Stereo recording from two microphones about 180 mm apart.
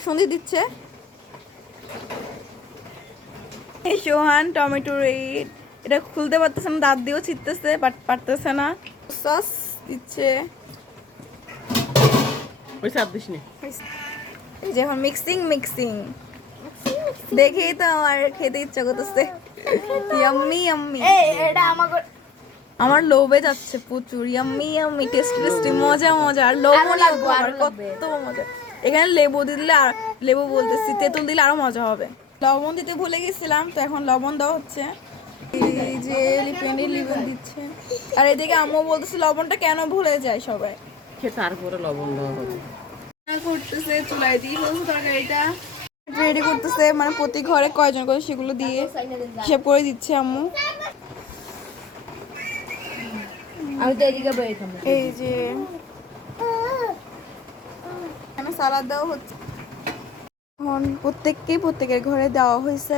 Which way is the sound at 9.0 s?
20° left (ahead or behind).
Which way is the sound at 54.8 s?
20° left (ahead or behind).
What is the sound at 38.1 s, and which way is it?
Speech, 30° left (ahead or behind).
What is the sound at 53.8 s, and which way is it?
A woman's voice, 20° right (ahead or behind).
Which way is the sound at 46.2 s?
25° left (ahead or behind).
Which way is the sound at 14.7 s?
15° left (ahead or behind).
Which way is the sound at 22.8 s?
20° left (ahead or behind).